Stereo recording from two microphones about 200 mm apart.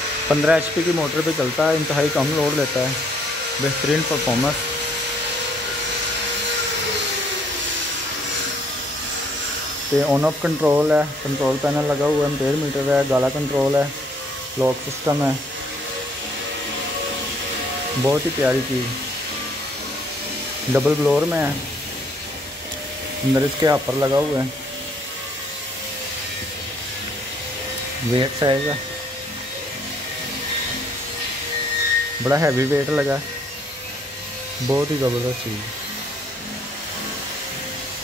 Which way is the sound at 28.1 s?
25° right (ahead or behind).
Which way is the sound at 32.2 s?
15° right (ahead or behind).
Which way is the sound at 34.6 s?
15° right (ahead or behind).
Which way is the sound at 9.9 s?
5° right (ahead or behind).